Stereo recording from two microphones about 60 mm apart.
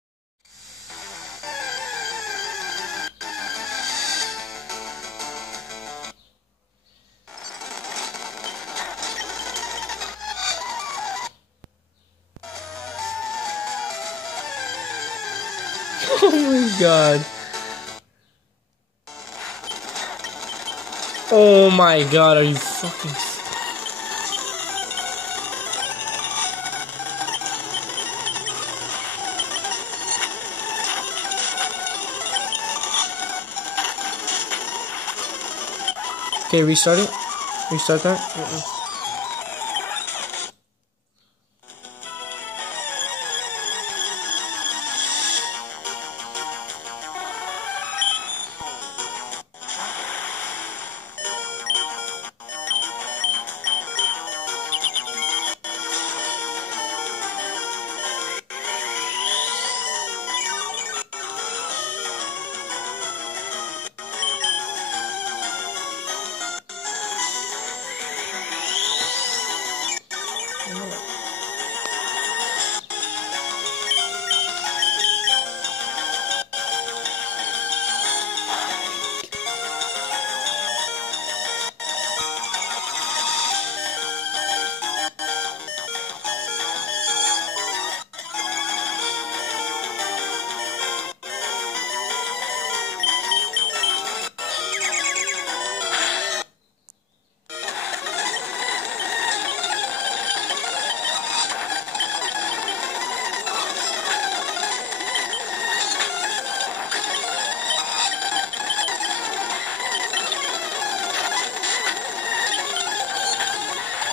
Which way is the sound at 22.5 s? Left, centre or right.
Centre.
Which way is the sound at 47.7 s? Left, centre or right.
Left.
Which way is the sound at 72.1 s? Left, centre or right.
Left.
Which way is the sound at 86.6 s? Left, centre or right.
Centre.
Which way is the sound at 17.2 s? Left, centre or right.
Centre.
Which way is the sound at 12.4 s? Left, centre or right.
Centre.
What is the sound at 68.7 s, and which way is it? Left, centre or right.
Music, centre.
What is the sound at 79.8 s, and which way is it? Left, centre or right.
Music, centre.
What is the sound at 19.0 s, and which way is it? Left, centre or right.
Coin, centre.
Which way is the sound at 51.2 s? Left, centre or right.
Left.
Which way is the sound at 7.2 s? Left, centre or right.
Centre.